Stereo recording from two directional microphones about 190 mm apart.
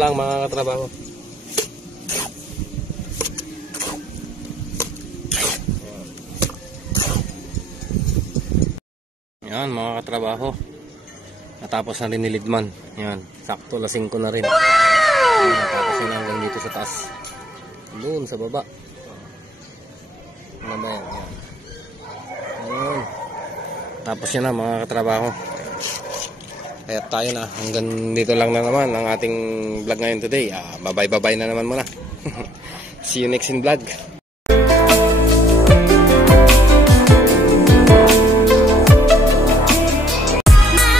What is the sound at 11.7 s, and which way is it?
A man's voice, centre (ahead or behind).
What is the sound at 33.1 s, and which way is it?
Speech, 5° right (ahead or behind).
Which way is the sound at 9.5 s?
5° right (ahead or behind).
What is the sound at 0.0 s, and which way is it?
Speech, centre (ahead or behind).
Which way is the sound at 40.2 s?
Centre (ahead or behind).